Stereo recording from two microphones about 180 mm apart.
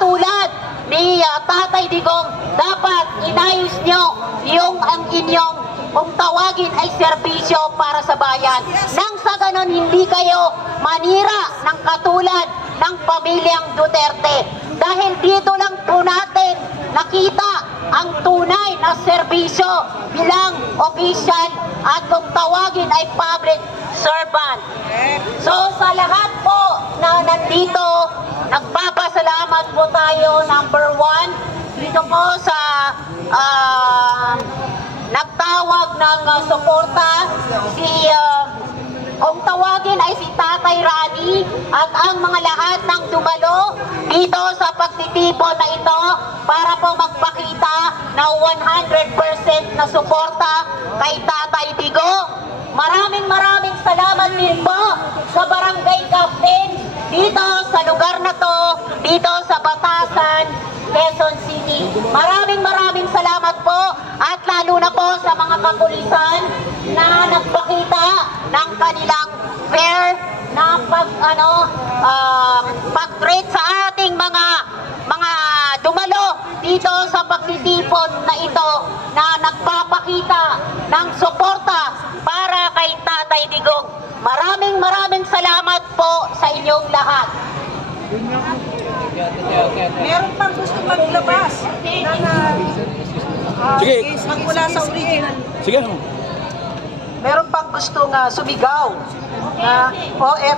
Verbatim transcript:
Tulad ni uh, Tatay Digong, dapat inayos nyo yung ang inyong kung tawagin ay serbisyo para sa bayan. Nang sa ganon hindi kayo manira ng katulad ng pamilyang Duterte. Dahil dito lang po natin nakita ang tunay na serbisyo bilang official at kung tawagin ay public servant. So sa lahat po na nandito, nagpapasalamat po tayo, number one, dito po sa uh, nagtawag ng uh, suporta, si uh, kung tawagin ay si Tatay Rani at ang mga lahat ng dumalo dito sa pagtitipon na ito para po magpakita na one hundred percent na suporta kay Tatay Digong. Maraming maraming salamat din po sa barangay captain dito sa lugar na to, dito sa Batasan, Quezon City. Maraming maraming salamat po at lalo na po sa mga kapulisan na nagpakita ng kanilang fair na pag ano uh, pag-treat sa ating mga mga dumalo dito sa pagtitipon na ito na nagpapakita ng suporta para kay Tatay Digong. Maraming maraming salamat po sa inyong lahat. Meron pang gusto maglabas na na uh, sige, magmula sa original. Sige. Meron pang gusto nga sumigaw na O F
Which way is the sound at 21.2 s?
Centre (ahead or behind).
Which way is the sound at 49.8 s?
5° left (ahead or behind).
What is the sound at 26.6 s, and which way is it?
A man's voice, 15° left (ahead or behind).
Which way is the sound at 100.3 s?
10° right (ahead or behind).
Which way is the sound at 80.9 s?
5° left (ahead or behind).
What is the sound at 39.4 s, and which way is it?
A man's voice, 5° left (ahead or behind).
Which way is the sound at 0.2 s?
Centre (ahead or behind).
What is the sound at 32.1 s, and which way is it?
A woman's voice, centre (ahead or behind).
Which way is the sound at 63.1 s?
5° left (ahead or behind).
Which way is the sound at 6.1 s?
Centre (ahead or behind).